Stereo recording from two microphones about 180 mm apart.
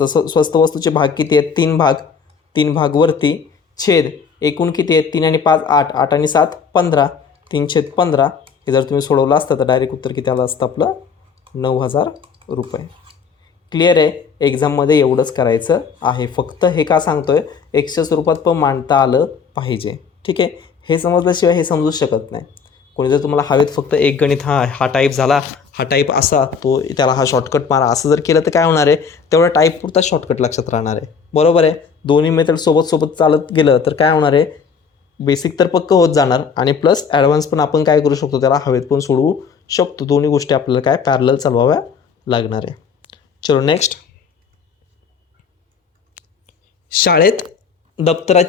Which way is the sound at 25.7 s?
60° left (ahead or behind).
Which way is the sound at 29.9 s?
40° left (ahead or behind).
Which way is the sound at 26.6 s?
20° left (ahead or behind).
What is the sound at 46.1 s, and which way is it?
Clicking, 50° left (ahead or behind).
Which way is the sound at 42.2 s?
25° left (ahead or behind).